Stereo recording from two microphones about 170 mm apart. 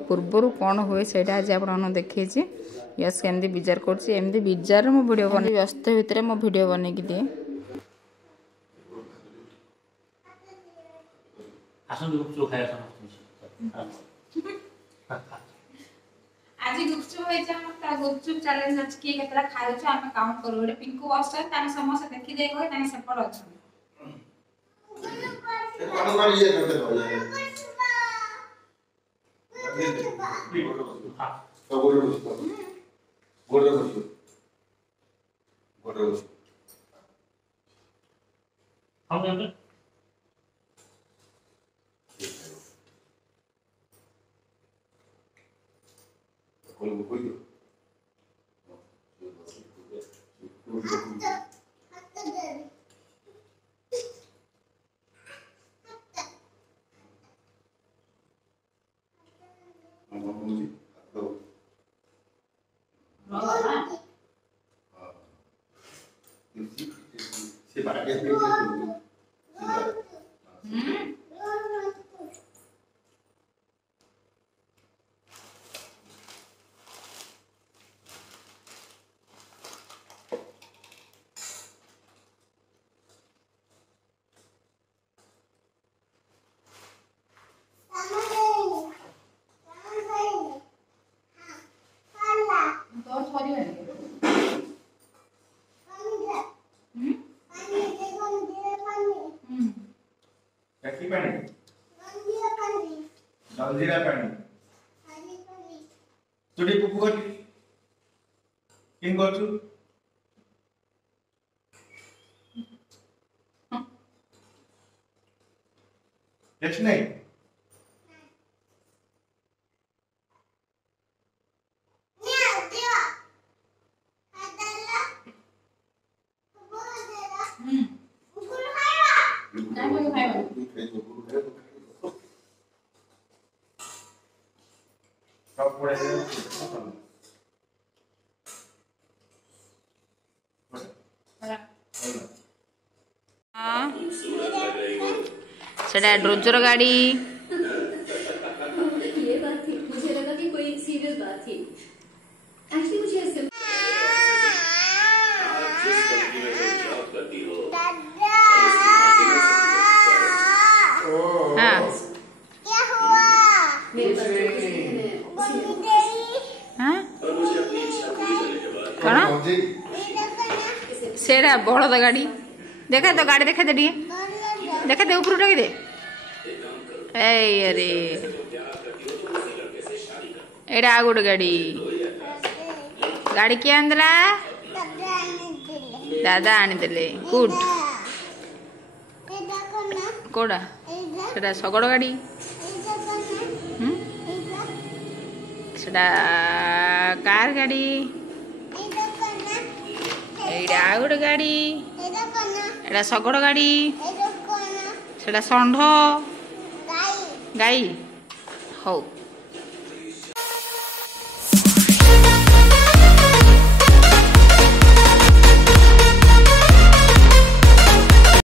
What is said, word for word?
पूर्वर कौन हुए से आज आप देखी यस केमती बिजार करमती बिजार मो वीडियो बन व्यस्त भितर मो वीडियो बन की दिए आज गुपचुप होई छ हमर गुपचुप चैलेंज आज के केतरा खायो छ हम काउंट करू एटे पिंकू बस छ ताने समोसा देखि दे गय ताने सेपड़ छ कौन कौन ये करते हो हां तो बोलो बोलो बोलो बोलो हम जानते कोई कोई से बात करते हैं जलजीरा पानी तुडी पुपु गटी किन गछु टेस्ट नहीं सेटा ड्रोजर गाड़ी ये बात थी मुझे लगा कि कोई सीरियस बात थी एक्चुअली मुझे ऐसे हाँ क्या हुआ मेरे हाँ कौन सेटा बड़द गाड़ी देखा तो गाड़ी देखा दे देखा दे ऊपर उठा दे अरे एड़ा आ गोटे गाड़ी गाड़ी किए आंदला दादा आनी देले गुड कोड़ा सेटा शगड़ गाड़ी सेटा कार गाड़ी एड़ा आ गोटे गाड़ी एड़ा शगड़ गाड़ी सेटा षंढ गाई हौ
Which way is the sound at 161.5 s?
5° left (ahead or behind).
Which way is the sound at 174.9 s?
15° left (ahead or behind).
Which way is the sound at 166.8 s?
10° left (ahead or behind).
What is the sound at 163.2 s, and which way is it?
Baby cry, 35° left (ahead or behind).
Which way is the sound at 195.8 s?
15° left (ahead or behind).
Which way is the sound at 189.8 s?
15° left (ahead or behind).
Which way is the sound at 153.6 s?
30° left (ahead or behind).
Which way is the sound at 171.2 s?
20° left (ahead or behind).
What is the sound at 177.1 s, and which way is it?
A woman's voice, 10° left (ahead or behind).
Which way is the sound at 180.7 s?
10° left (ahead or behind).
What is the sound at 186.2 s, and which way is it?
A woman's voice, 10° left (ahead or behind).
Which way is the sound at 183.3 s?
15° left (ahead or behind).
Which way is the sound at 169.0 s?
10° left (ahead or behind).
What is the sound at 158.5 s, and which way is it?
Baby cry, 35° left (ahead or behind).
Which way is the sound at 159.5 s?
35° left (ahead or behind).